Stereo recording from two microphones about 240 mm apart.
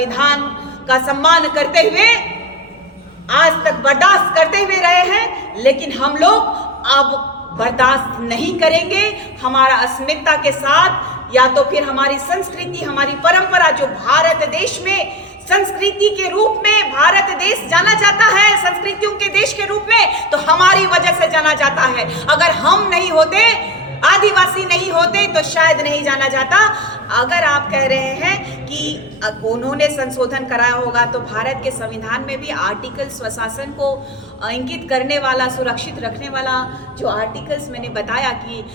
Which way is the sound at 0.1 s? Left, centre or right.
Centre.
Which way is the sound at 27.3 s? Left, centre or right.
Centre.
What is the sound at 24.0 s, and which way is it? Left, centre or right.
A woman's voice, centre.